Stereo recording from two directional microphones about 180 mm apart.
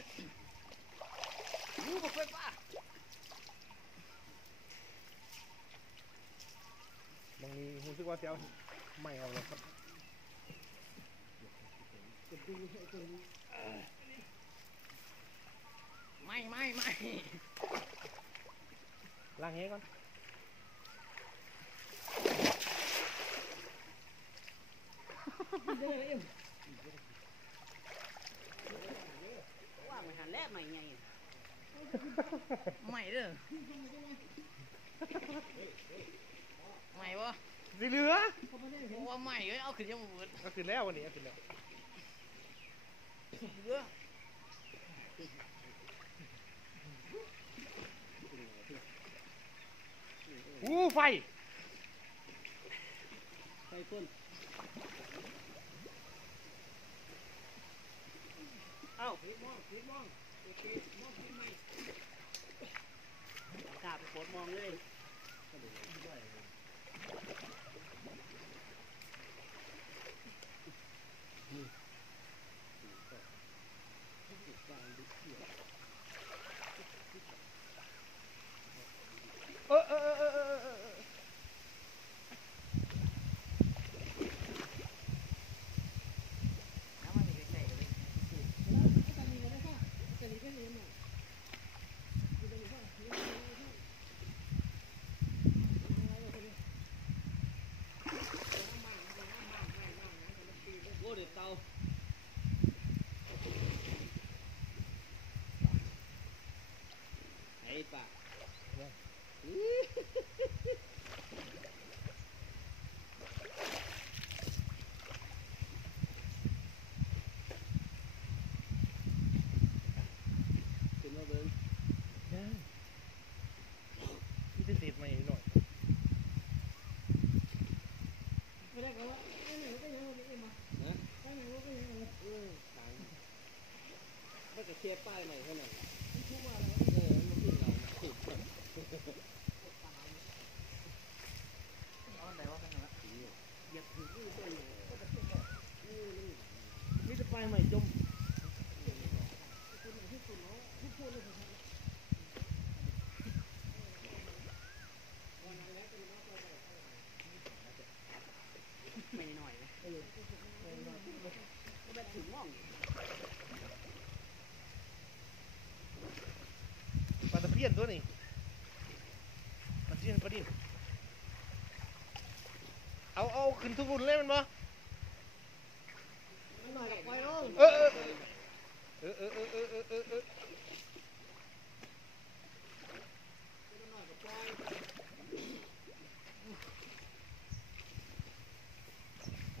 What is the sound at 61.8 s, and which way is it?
Splash, 5° left (ahead or behind).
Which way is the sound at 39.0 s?
Centre (ahead or behind).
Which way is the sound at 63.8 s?
5° left (ahead or behind).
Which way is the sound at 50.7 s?
Centre (ahead or behind).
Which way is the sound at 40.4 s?
10° left (ahead or behind).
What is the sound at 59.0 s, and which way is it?
Speech, 10° left (ahead or behind).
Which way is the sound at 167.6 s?
5° left (ahead or behind).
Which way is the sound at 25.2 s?
Centre (ahead or behind).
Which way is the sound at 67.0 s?
Centre (ahead or behind).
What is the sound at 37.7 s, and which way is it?
Speech, 15° left (ahead or behind).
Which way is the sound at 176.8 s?
25° left (ahead or behind).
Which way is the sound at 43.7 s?
Centre (ahead or behind).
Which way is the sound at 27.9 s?
5° left (ahead or behind).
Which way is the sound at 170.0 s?
5° left (ahead or behind).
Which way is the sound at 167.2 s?
25° left (ahead or behind).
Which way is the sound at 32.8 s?
Centre (ahead or behind).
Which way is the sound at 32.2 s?
20° left (ahead or behind).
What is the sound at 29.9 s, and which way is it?
Speech, 15° left (ahead or behind).